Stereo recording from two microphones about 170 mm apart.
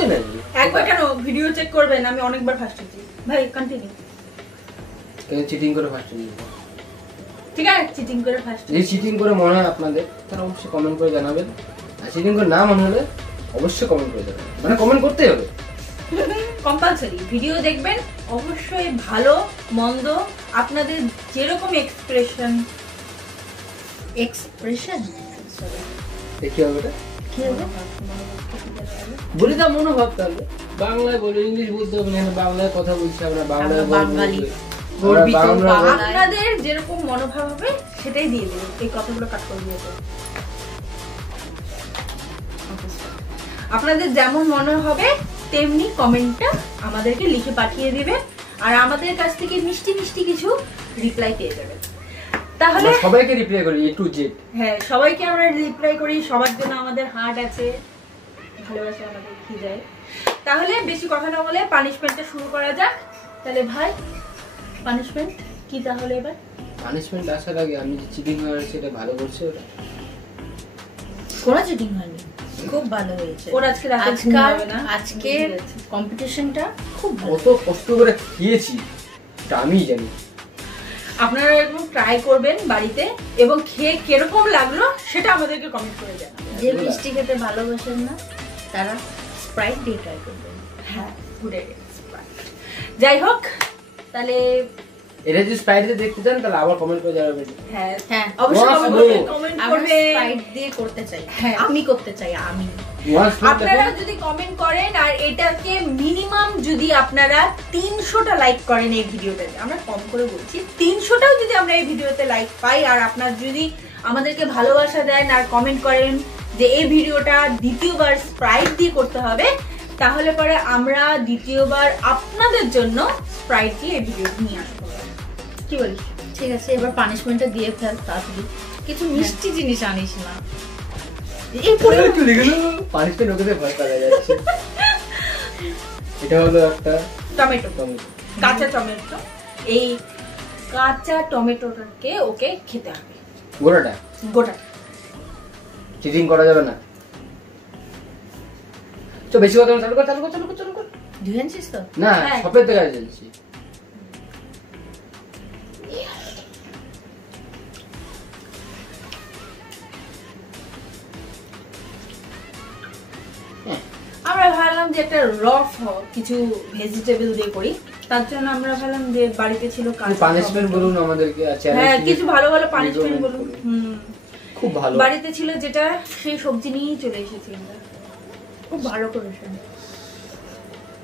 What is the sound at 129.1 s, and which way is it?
A woman's voice, centre (ahead or behind).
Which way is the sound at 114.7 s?
10° left (ahead or behind).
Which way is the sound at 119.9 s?
15° left (ahead or behind).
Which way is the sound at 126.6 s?
Centre (ahead or behind).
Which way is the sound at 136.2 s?
20° right (ahead or behind).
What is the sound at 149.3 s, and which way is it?
A man's voice, 15° right (ahead or behind).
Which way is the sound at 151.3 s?
5° right (ahead or behind).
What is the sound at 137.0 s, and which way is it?
A woman's voice, centre (ahead or behind).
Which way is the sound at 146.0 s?
20° right (ahead or behind).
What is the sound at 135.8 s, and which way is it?
Music, centre (ahead or behind).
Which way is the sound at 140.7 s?
10° left (ahead or behind).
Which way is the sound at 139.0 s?
Centre (ahead or behind).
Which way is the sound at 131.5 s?
5° right (ahead or behind).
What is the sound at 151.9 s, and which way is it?
Speech, 20° right (ahead or behind).